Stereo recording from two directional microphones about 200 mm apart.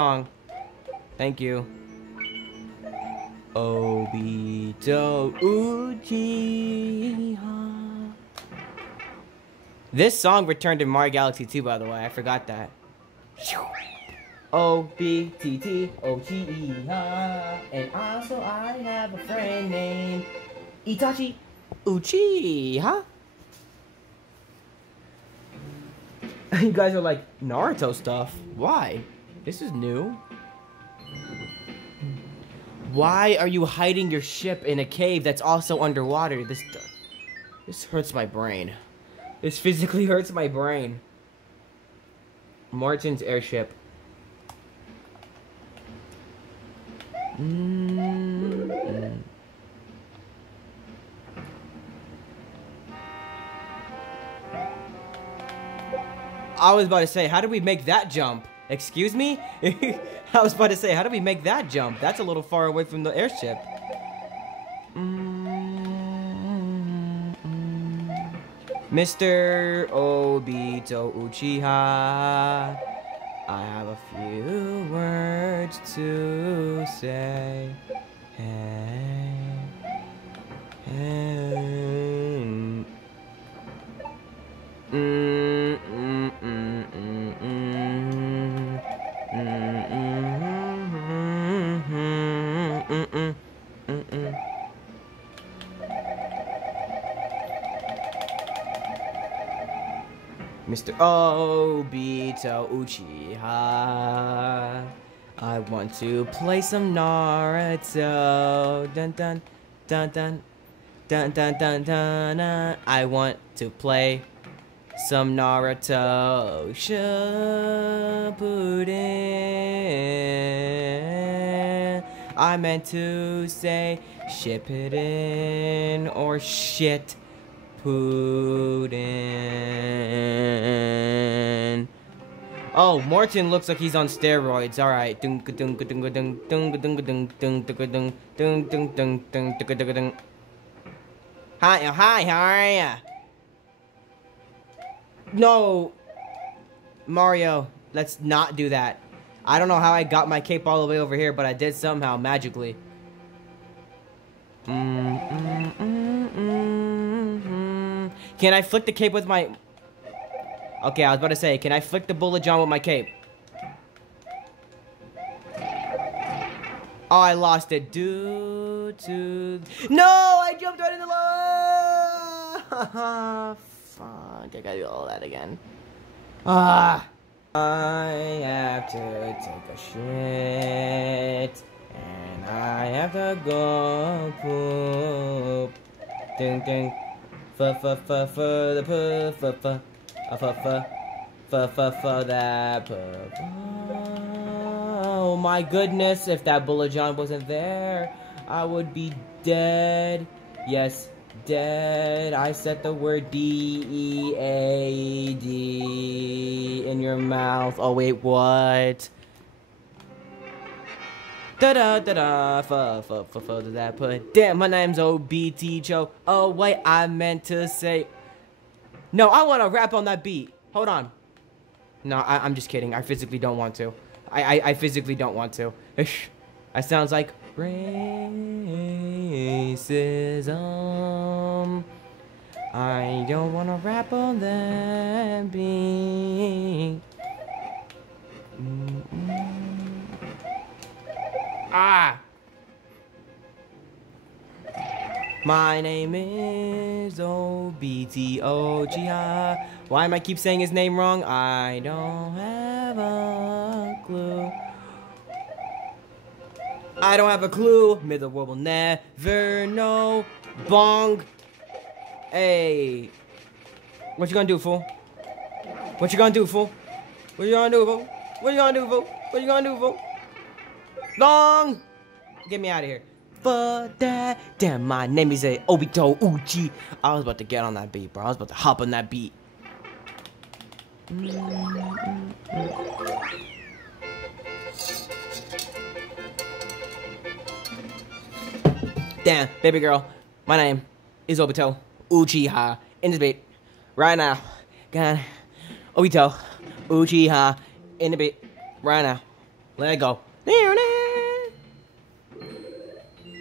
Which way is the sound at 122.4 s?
35° right (ahead or behind).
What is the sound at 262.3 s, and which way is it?
A man's voice, 35° right (ahead or behind).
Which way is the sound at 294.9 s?
30° right (ahead or behind).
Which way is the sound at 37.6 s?
30° right (ahead or behind).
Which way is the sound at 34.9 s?
25° right (ahead or behind).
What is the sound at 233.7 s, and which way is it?
Music, 35° right (ahead or behind).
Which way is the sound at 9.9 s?
30° right (ahead or behind).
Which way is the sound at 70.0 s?
35° right (ahead or behind).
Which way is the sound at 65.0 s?
40° right (ahead or behind).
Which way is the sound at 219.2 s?
40° right (ahead or behind).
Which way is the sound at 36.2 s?
10° right (ahead or behind).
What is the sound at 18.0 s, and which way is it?
Speech, 45° left (ahead or behind).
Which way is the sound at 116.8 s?
35° right (ahead or behind).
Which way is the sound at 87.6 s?
40° right (ahead or behind).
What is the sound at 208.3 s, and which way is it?
Speech, 30° right (ahead or behind).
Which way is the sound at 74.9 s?
40° right (ahead or behind).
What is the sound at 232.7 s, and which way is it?
Speech, 35° right (ahead or behind).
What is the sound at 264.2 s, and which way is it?
A man's voice, 35° right (ahead or behind).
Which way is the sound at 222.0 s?
40° right (ahead or behind).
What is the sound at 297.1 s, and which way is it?
Speech, 20° right (ahead or behind).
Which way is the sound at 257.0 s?
40° right (ahead or behind).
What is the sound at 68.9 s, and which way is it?
A man's voice, 35° right (ahead or behind).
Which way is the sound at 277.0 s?
30° right (ahead or behind).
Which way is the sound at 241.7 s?
35° right (ahead or behind).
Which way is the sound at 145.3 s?
45° right (ahead or behind).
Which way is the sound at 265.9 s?
35° right (ahead or behind).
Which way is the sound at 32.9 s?
40° right (ahead or behind).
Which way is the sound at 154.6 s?
40° right (ahead or behind).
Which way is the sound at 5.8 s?
10° right (ahead or behind).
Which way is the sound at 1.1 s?
40° right (ahead or behind).